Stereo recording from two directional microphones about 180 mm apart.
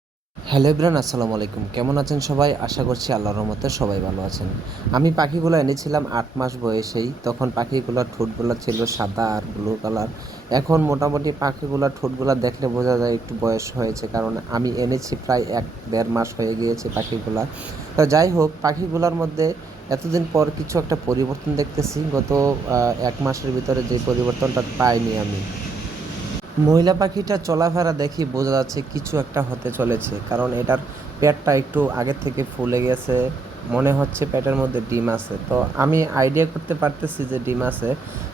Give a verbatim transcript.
Hello everyone, আসসালামু আলাইকুম। কেমন আছেন সবাই? আশা করছি আল্লাহর রহমতে সবাই ভালো আছেন। আমি পাখিগুলো এনেছিলাম আট মাস বয়সেই। তখন পাখিগুলোর ঠোঁটগুলো ছিল সাদা আর ব্লু কালার। এখন মোটামুটি পাখিগুলোর ঠোঁটগুলো দেখলে বোঝা যায় একটু বয়স হয়েছে, কারণ আমি এনেছি প্রায় এক দেড় মাস হয়ে গিয়েছে পাখিগুলা। তো যাই হোক, পাখিগুলোর মধ্যে এতদিন পর কিছু একটা পরিবর্তন দেখতেছি। গত এক মাসের ভিতরে যে পরিবর্তনটা পাইনি আমি। মহিলা পাখিটা চলাফেরা দেখি বোঝা যাচ্ছে কিছু একটা হতে চলেছে, কারণ এটার পেটটা একটু আগের থেকে ফুলে গেছে, মনে হচ্ছে পেটের মধ্যে ডিম আছে। তো আমি আইডিয়া করতে পারতেছি যে ডিম আছে।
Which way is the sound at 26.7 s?
20° right (ahead or behind).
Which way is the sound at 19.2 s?
15° right (ahead or behind).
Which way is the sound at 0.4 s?
25° right (ahead or behind).